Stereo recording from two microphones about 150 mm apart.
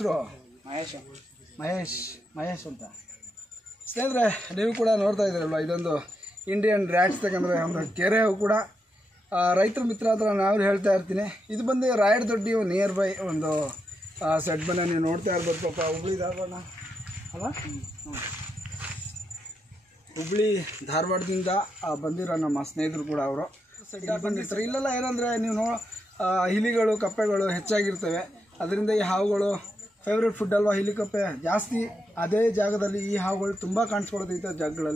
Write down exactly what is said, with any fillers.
ಮಹೇಶ್ ಮಹೇಶ್ ಮಹೇಶ್ ಅಂತ ಸ್ನೇಹಿತರೆ, ನೀವು ಕೂಡ ನೋಡ್ತಾ ಇದ್ದೀರಲ್ವ, ಇದೊಂದು ಇಂಡಿಯನ್ ರ್ಯಾಟ್ಸ್ ತಗೊಂಡ್ರೆ ಒಂದು ಕೆರೆಯು ಕೂಡ ರೈತರ ಮಿತ್ರ ಹತ್ರ ನಾವು ಹೇಳ್ತಾ ಇರ್ತೀನಿ. ಇದು ಬಂದು ರಾಯರದೊಡ್ಡಿ ನಿಯರ್ ಬೈ ಒಂದು ಸೆಟ್ ಮನೆ ನೀವು ನೋಡ್ತಾ ಇರ್ಬೋದು. ಪಾಪ ಹುಬ್ಳಿ ಧಾರವಾಡ ಅಲ್ಲ, ಹುಬ್ಳಿ ಧಾರವಾಡದಿಂದ ಬಂದಿರೋ ನಮ್ಮ ಸ್ನೇಹಿತರು ಕೂಡ ಅವರು ಸೆಟ್ ಬಂದಿರ್ತಾರೆ. ಇಲ್ಲೆಲ್ಲ ಏನಂದರೆ ನೀವು ನೋ ಇಲಿಗಳು ಕಪ್ಪೆಗಳು ಹೆಚ್ಚಾಗಿರ್ತವೆ. ಅದರಿಂದ ಈ ಹಾವುಗಳು ಫೇವ್ರೇಟ್ ಫುಡ್ ಅಲ್ವಾ, ಇಲಿ ಕಪ್ಪೆ ಜಾಸ್ತಿ ಅದೇ ಜಾಗದಲ್ಲಿ ಈ ಹಾವುಗಳು ತುಂಬ ಕಾಣಿಸ್ಕೊಳ್ಳೋದೈತೆ ಜಾಗಗಳಲ್ಲಿ.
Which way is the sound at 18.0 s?
15° right (ahead or behind).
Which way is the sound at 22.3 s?
5° left (ahead or behind).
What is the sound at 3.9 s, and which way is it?
Speech, 10° left (ahead or behind).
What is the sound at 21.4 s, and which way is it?
Speech, 40° left (ahead or behind).